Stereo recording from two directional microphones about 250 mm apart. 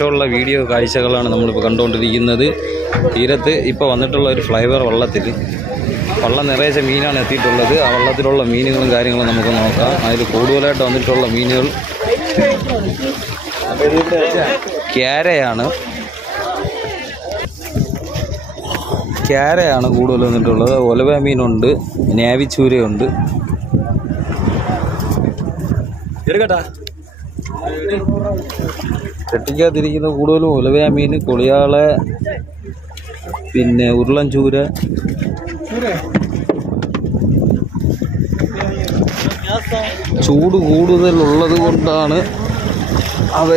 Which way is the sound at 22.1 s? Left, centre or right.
Centre.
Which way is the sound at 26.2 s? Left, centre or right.
Right.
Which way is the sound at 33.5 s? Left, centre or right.
Centre.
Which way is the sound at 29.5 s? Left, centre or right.
Centre.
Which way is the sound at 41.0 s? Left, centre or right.
Centre.